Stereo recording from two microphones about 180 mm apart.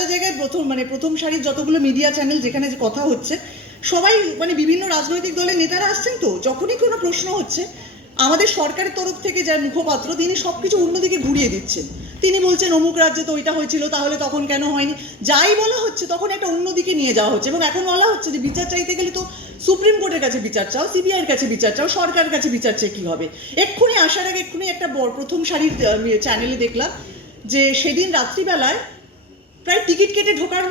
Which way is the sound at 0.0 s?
30° right (ahead or behind).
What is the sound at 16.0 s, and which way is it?
A woman's voice, 30° right (ahead or behind).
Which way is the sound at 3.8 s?
30° right (ahead or behind).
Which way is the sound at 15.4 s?
30° right (ahead or behind).